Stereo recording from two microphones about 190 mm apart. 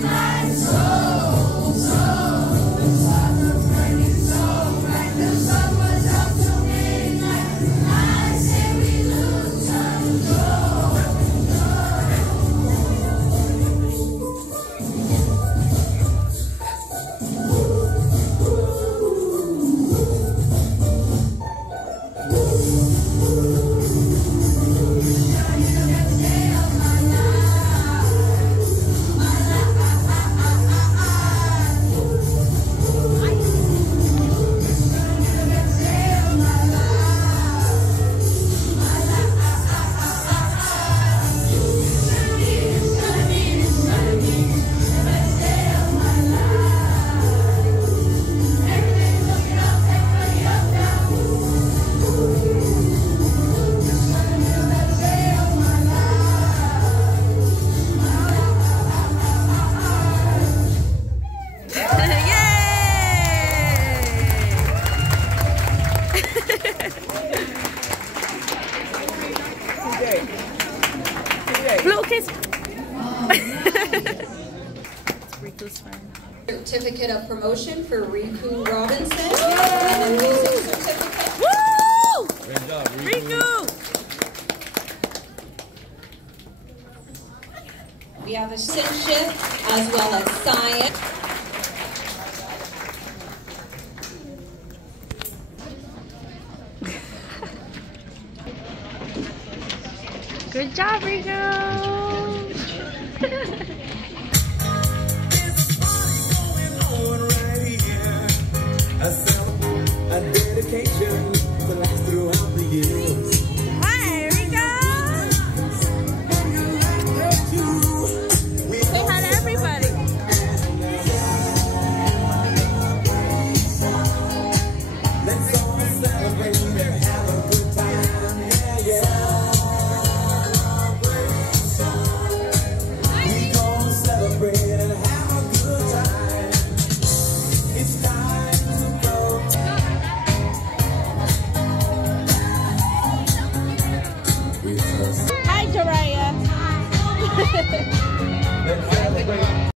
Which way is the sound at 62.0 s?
5° right (ahead or behind).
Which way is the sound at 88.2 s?
40° right (ahead or behind).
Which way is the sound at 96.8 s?
5° left (ahead or behind).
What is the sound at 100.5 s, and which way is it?
Speech, 10° right (ahead or behind).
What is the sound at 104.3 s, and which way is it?
Music, 70° right (ahead or behind).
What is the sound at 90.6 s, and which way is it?
Speech, 30° right (ahead or behind).